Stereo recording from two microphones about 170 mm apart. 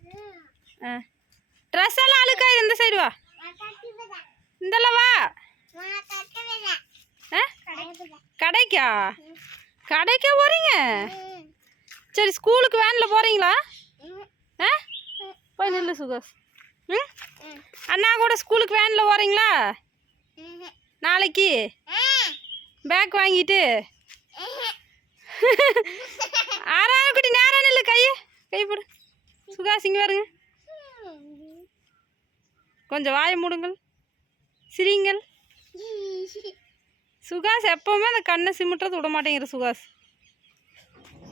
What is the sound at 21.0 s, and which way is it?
Speech, centre (ahead or behind).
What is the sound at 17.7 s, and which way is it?
A woman's voice, centre (ahead or behind).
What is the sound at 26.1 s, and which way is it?
Laughter, 25° left (ahead or behind).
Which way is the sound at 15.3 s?
10° left (ahead or behind).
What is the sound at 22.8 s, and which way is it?
A woman's voice, centre (ahead or behind).